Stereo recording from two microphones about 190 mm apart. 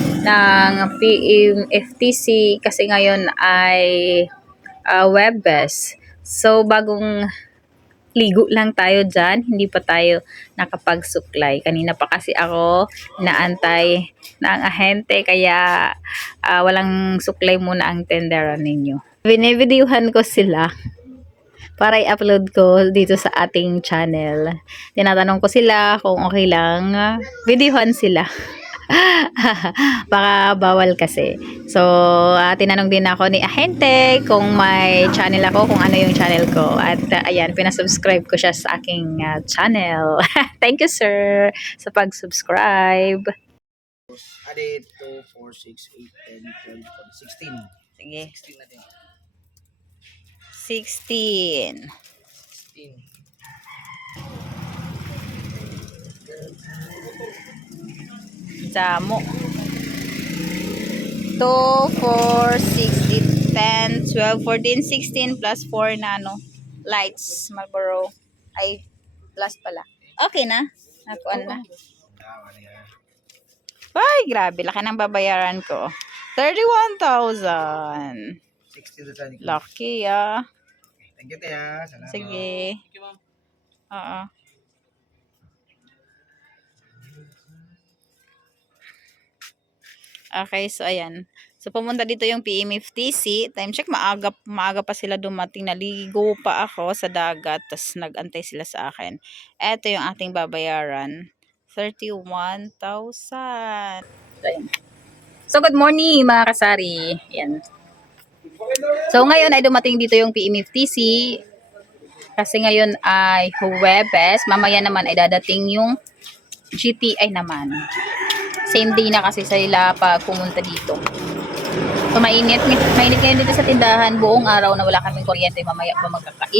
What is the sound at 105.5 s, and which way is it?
Speech, 10° right (ahead or behind).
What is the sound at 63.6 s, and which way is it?
Vehicle, 10° left (ahead or behind).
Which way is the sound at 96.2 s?
5° left (ahead or behind).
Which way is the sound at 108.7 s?
5° right (ahead or behind).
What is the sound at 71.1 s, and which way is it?
Speech, 20° left (ahead or behind).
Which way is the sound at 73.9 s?
10° left (ahead or behind).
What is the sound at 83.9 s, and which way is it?
A woman's voice, 5° right (ahead or behind).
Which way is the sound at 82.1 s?
10° left (ahead or behind).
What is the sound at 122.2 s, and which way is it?
Speech, 5° right (ahead or behind).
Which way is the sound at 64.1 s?
10° left (ahead or behind).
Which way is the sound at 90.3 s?
Centre (ahead or behind).